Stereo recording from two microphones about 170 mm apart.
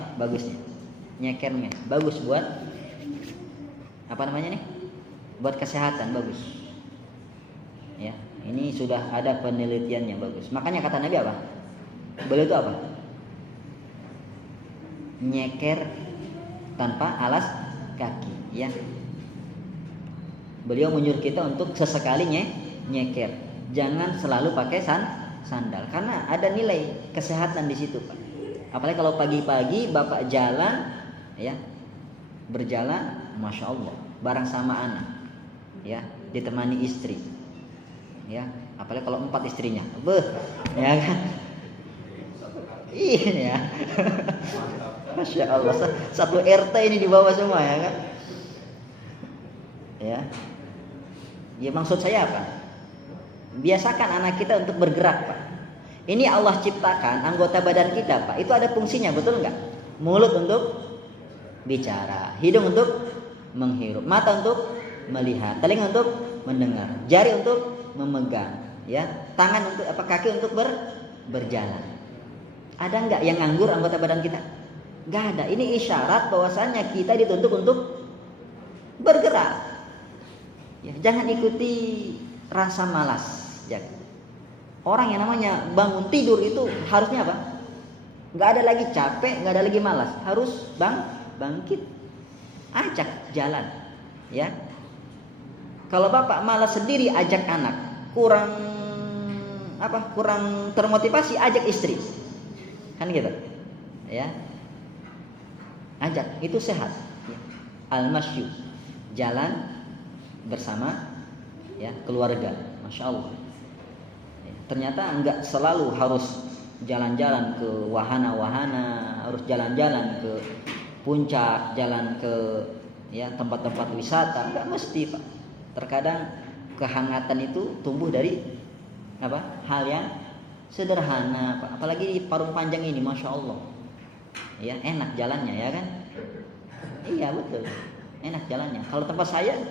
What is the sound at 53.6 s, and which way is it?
A woman's voice, 35° right (ahead or behind).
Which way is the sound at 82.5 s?
30° right (ahead or behind).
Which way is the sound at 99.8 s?
30° right (ahead or behind).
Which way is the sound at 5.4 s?
30° right (ahead or behind).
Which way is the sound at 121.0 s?
30° right (ahead or behind).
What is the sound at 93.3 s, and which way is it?
A man's voice, 30° right (ahead or behind).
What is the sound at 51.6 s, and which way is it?
A woman's voice, 25° right (ahead or behind).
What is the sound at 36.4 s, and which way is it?
A man's voice, 30° right (ahead or behind).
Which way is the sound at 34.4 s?
30° right (ahead or behind).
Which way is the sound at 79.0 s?
30° right (ahead or behind).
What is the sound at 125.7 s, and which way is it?
A man's voice, 30° right (ahead or behind).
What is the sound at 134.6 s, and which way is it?
A man's voice, 30° right (ahead or behind).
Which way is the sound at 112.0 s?
30° right (ahead or behind).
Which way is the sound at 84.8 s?
30° right (ahead or behind).